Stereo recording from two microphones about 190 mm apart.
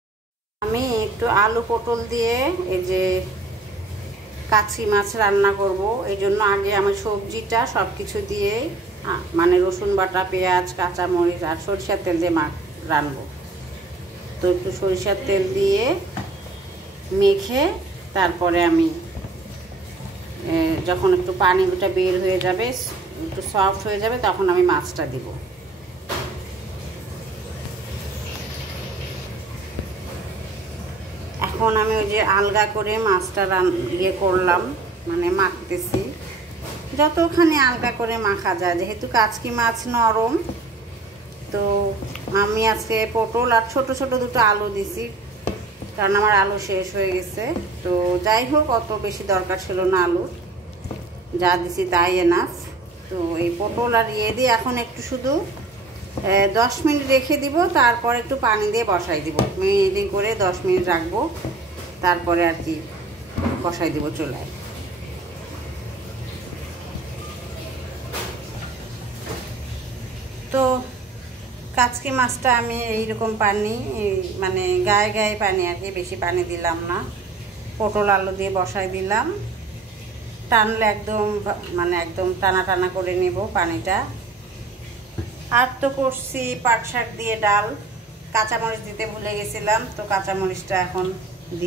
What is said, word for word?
আমি একটু আলু পটল দিয়ে এই যে কাচ্চি মাছ রান্না করব। এই জন্য আগে আমি সবজিটা সব কিছু দিয়ে মানে রসুন বাটা, পেঁয়াজ, কাঁচামরিচ আর সরিষার তেল দিয়ে মাছ রানবো। তো একটু সরিষার তেল দিয়ে মেখে তারপরে আমি যখন একটু পানিটা বের হয়ে যাবে, একটু সফট হয়ে যাবে, তখন আমি মাছটা দিব। এখন আমি ওই যে আলগা করে মাছটা রান ইয়ে করলাম, মানে মাখতেছি যতখানি আলগা করে মাখা যায়। যেহেতু কাচকি মাছ নরম, তো আমি আজকে পটল আর ছোট ছোট দুটো আলু দিছি, কারণ আমার আলু শেষ হয়ে গেছে। তো যাই হোক, অত বেশি দরকার ছিল না আলুর, যা দিছি তাই এনাফ। তো এই পটল আর ইয়ে দিয়ে এখন একটু শুধু দশ মিনিট রেখে দিব, তারপর একটু পানি দিয়ে বসাই দিব। মিনিট করে দশ মিনিট রাখবো, তারপরে আর কি বসাই দিব চুলায়। তো কাচকি মাছটা আমি এইরকম পানি, মানে গায়ে গায়ে পানি আর কি, বেশি পানি দিলাম না। পটল আলু দিয়ে বসাই দিলাম, টানলে একদম মানে একদম টানা টানা করে নেব পানিটা। আর তো করছি পাট শাক দিয়ে ডাল, কাঁচামরিচ দিতে ভুলে গেছিলাম, তো কাঁচামরিচটা এখন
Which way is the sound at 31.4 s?
15° right (ahead or behind).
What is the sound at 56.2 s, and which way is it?
A woman's voice, 15° right (ahead or behind).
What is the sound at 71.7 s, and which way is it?
A woman's voice, 10° right (ahead or behind).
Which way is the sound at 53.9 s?
15° right (ahead or behind).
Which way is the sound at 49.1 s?
15° right (ahead or behind).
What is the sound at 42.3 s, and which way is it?
A woman's voice, 15° right (ahead or behind).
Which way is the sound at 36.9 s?
15° right (ahead or behind).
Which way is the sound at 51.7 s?
15° right (ahead or behind).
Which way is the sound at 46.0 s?
15° right (ahead or behind).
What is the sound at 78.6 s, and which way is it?
A woman's voice, 15° right (ahead or behind).